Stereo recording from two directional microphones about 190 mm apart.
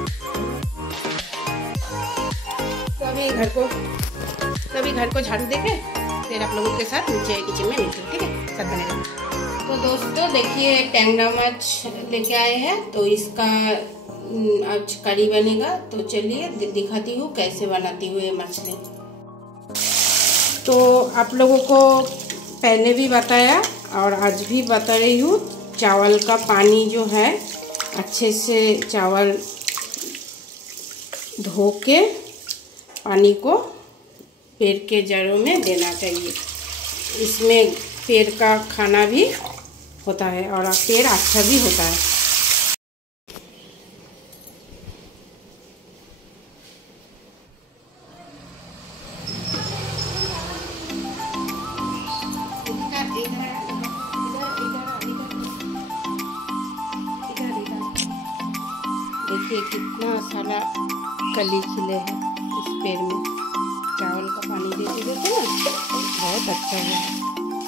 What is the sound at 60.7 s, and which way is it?
Music, centre (ahead or behind).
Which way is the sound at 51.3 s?
Centre (ahead or behind).